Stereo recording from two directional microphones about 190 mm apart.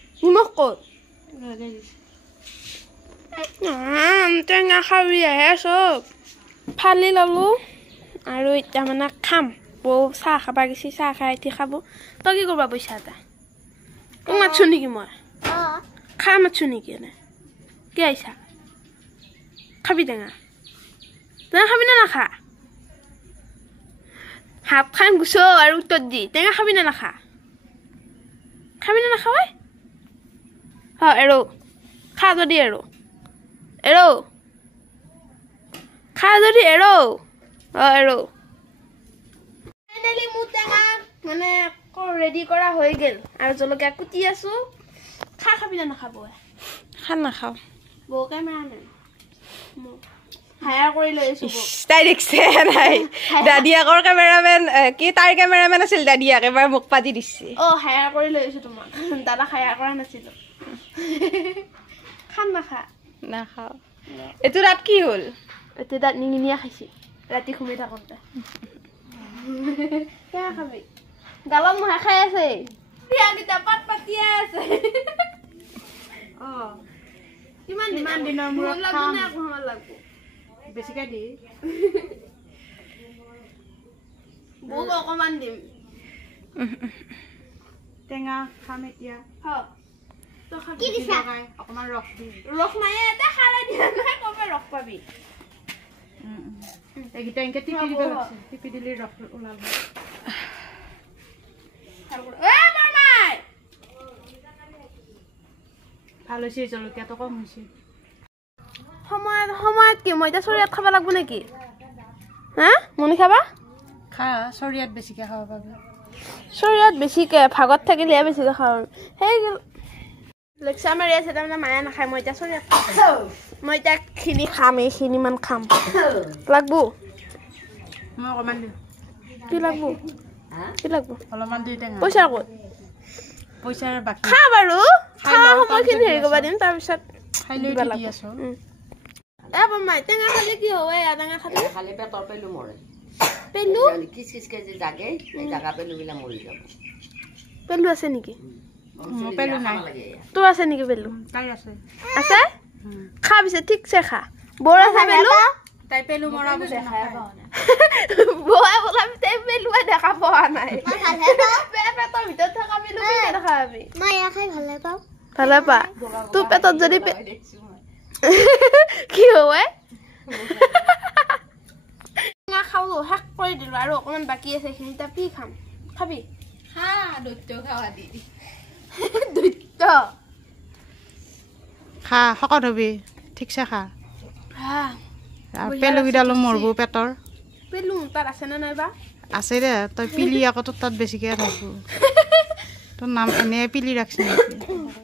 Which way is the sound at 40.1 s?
25° left (ahead or behind).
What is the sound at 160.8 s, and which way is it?
A child's voice, 25° right (ahead or behind).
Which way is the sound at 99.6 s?
5° left (ahead or behind).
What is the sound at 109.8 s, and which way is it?
A woman's voice, 15° left (ahead or behind).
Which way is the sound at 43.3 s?
45° left (ahead or behind).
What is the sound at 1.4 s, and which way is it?
A woman's voice, 10° left (ahead or behind).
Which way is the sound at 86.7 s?
5° left (ahead or behind).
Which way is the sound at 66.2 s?
30° left (ahead or behind).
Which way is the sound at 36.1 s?
5° left (ahead or behind).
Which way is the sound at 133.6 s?
25° right (ahead or behind).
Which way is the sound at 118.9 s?
20° left (ahead or behind).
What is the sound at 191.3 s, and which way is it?
Speech, 25° left (ahead or behind).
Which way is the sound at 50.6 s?
20° left (ahead or behind).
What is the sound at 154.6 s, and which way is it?
Speech, 10° left (ahead or behind).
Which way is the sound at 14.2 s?
5° left (ahead or behind).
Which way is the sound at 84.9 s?
35° left (ahead or behind).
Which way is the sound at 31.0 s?
5° left (ahead or behind).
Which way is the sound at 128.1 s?
65° left (ahead or behind).